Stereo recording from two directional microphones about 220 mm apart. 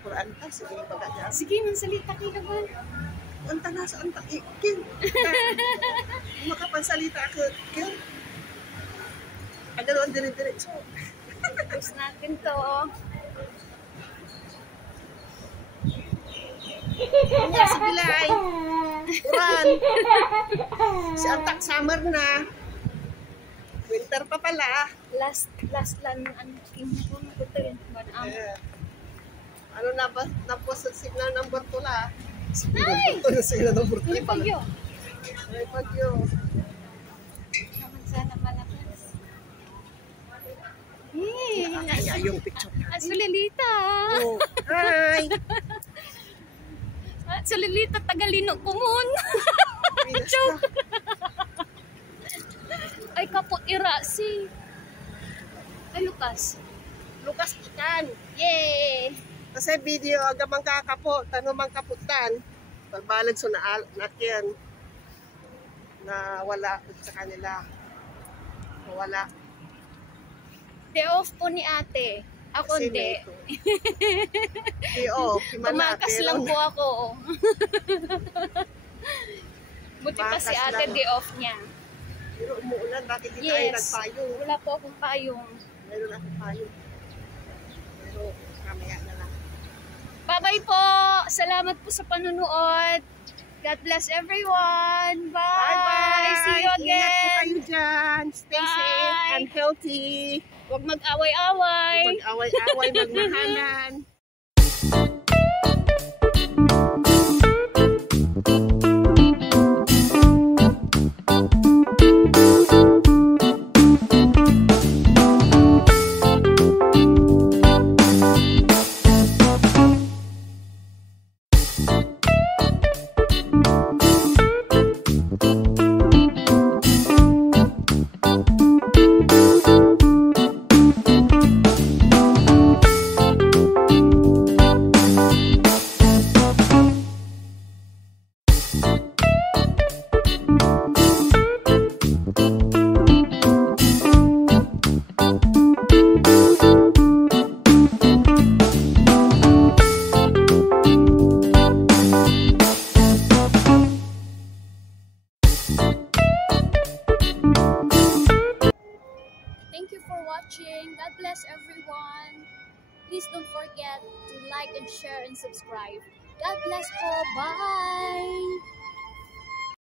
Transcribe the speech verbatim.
Quran ta sige baga. Sige man salita kay laban. Unta na sa anta ikin. Makapansalita ako kin. Agad on dire-diretso. Tapos natin to. Nga si Bilay. Quran. Si Antak summer na. Winter pa pala. Last last lang ang kinyo ko nagtutuloy. Yeah. Ano na ba? Napos ang signal ng Bortola. Ay! Ano signal ng Bortola? May pagyo. May pagyo. Naman sana malakas. Hey! Kaya yung picture. At Solilita. Oh. Hi! At Solilita, Tagalino kumun. Joke. Ay, kapot ira si... Ay, Lucas. Lucas ikan. Yay! Kasi video aga mang kakapot, tanong mang kaputan. Pagbalag so na nakyan na wala sa kanila. Wala. Day off po ni ate. Ako hindi. Day off. Tumakas lang po ako. Buti pa si ate day off niya. Pero umuulan, bakit hindi tayo nagpayong? Wala po akong payong. Meron akong payong. Pero kamaya na lang. Bye-bye po! Salamat po sa panunood. God bless everyone. Bye! Bye-bye! See you again! Ingat po kayo dyan. Stay Bye. safe and healthy. Huwag mag-away-away. Huwag mag-away-away, magmahalan. God bless everyone. Please don't forget to like and share and subscribe. God bless po. Bye.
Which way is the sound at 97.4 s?
15° right (ahead or behind).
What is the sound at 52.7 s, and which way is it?
A woman's voice, 5° left (ahead or behind).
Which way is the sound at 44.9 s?
5° right (ahead or behind).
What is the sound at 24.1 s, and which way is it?
Speech, centre (ahead or behind).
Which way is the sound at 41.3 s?
10° left (ahead or behind).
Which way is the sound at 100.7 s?
5° left (ahead or behind).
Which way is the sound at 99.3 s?
10° right (ahead or behind).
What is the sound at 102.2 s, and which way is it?
Female singing, 15° right (ahead or behind).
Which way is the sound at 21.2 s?
Centre (ahead or behind).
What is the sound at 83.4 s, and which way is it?
Speech, 15° left (ahead or behind).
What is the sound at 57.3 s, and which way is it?
Speech, 5° right (ahead or behind).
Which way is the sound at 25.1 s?
10° left (ahead or behind).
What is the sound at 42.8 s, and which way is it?
Speech, 10° left (ahead or behind).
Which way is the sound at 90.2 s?
10° left (ahead or behind).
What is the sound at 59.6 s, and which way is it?
Speech, 10° right (ahead or behind).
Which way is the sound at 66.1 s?
5° right (ahead or behind).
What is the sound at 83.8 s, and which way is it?
Speech, centre (ahead or behind).